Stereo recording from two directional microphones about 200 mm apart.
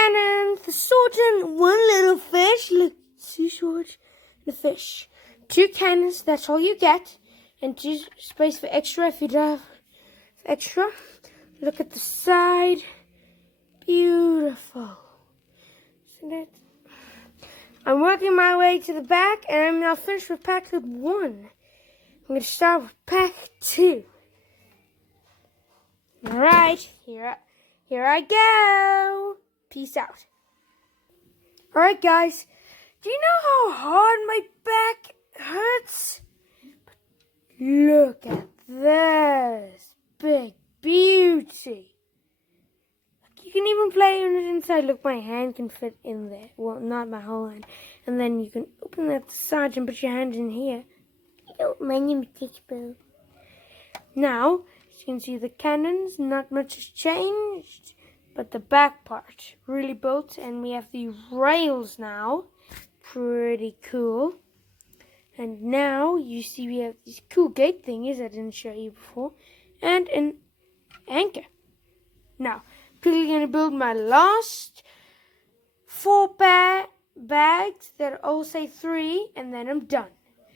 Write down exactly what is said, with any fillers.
And the sword and one little fish. Look, two swords and a fish. Two cannons, that's all you get. And two space for extra if you don't have extra. Look at the side. Beautiful. So that I'm working my way to the back, and I'm now finished with pack one. I'm going to start with pack two. Alright, here, here I go. Peace out. Alright guys, do you know how hard my back hurts? But look at this big beauty. You can even play on it inside. Look, my hand can fit in there. Well, not my whole hand. And then you can open that side and put your hand in here. Oh, my name is Tishbo. Now, as you can see the cannons, not much has changed. But the back part really built. And we have the rails now. Pretty cool. And now, you see we have these cool gate thingies I didn't show you before. And an anchor. Now, quickly going to build my last four ba bags that all say three, and then I'm done.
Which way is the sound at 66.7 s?
5° left (ahead or behind).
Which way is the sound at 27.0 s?
15° left (ahead or behind).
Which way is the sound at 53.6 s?
10° left (ahead or behind).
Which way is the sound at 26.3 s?
30° left (ahead or behind).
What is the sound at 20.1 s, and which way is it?
Speech, 10° left (ahead or behind).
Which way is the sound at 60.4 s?
10° left (ahead or behind).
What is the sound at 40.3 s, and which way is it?
Speech, 15° left (ahead or behind).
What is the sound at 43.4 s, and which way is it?
A woman's voice, 10° left (ahead or behind).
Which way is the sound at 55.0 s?
10° left (ahead or behind).